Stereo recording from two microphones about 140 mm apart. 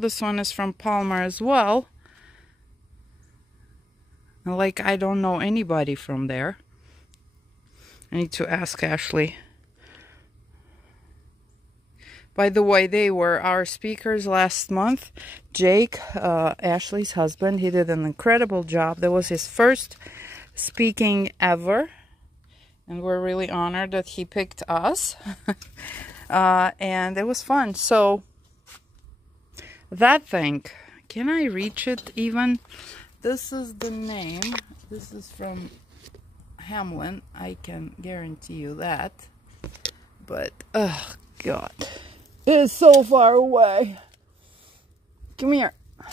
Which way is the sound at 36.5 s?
35° left (ahead or behind).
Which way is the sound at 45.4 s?
35° right (ahead or behind).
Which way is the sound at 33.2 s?
25° left (ahead or behind).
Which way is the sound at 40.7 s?
5° right (ahead or behind).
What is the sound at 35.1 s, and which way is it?
Speech, 90° left.